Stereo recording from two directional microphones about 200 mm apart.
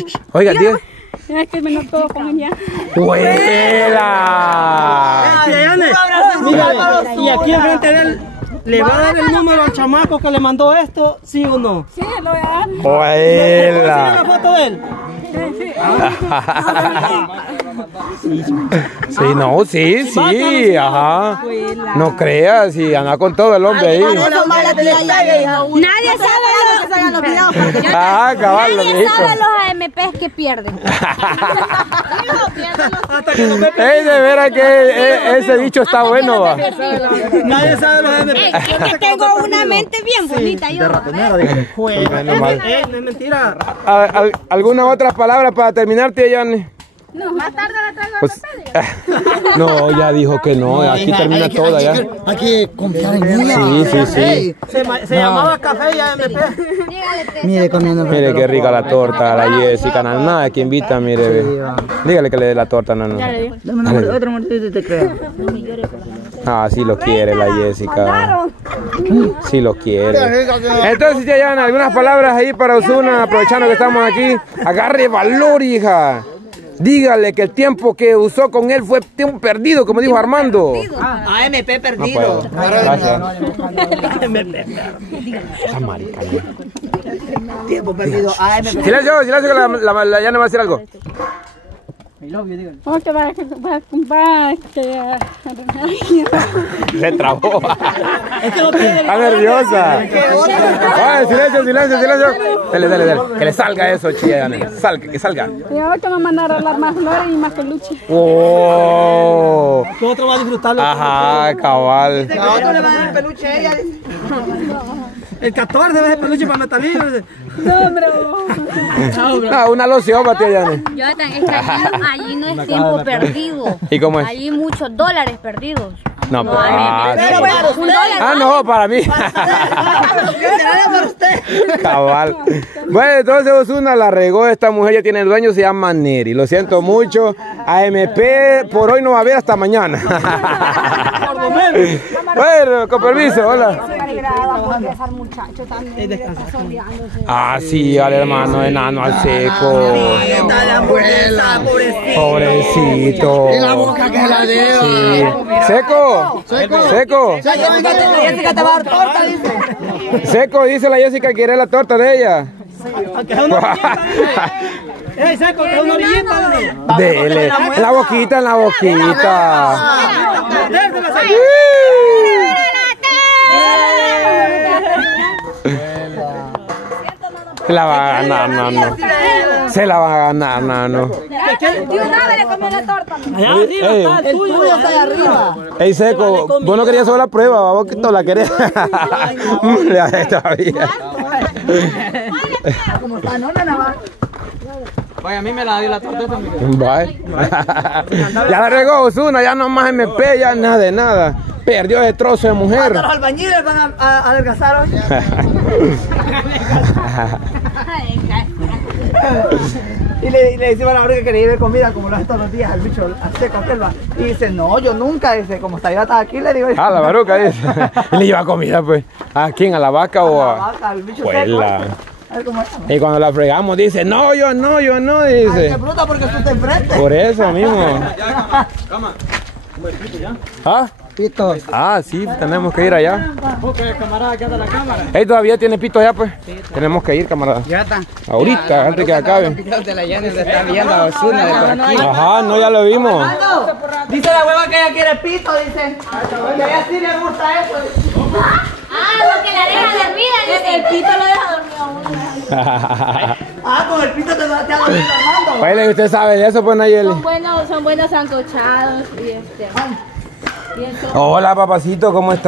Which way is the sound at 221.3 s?
30° right (ahead or behind).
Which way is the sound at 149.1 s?
50° right (ahead or behind).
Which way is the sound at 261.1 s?
20° right (ahead or behind).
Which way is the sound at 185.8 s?
30° right (ahead or behind).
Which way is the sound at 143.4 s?
20° left (ahead or behind).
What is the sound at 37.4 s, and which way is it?
A man's voice, 40° left (ahead or behind).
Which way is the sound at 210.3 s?
40° left (ahead or behind).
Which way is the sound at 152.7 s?
10° right (ahead or behind).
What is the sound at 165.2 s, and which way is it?
A man's voice, 45° left (ahead or behind).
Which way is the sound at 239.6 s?
50° left (ahead or behind).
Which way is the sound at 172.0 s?
50° right (ahead or behind).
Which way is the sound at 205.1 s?
15° right (ahead or behind).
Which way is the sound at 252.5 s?
30° right (ahead or behind).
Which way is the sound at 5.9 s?
40° right (ahead or behind).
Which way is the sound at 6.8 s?
25° right (ahead or behind).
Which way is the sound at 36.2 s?
20° left (ahead or behind).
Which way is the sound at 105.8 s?
20° left (ahead or behind).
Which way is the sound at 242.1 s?
30° right (ahead or behind).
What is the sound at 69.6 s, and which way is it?
A man's voice, 20° right (ahead or behind).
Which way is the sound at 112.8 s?
50° right (ahead or behind).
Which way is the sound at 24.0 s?
20° left (ahead or behind).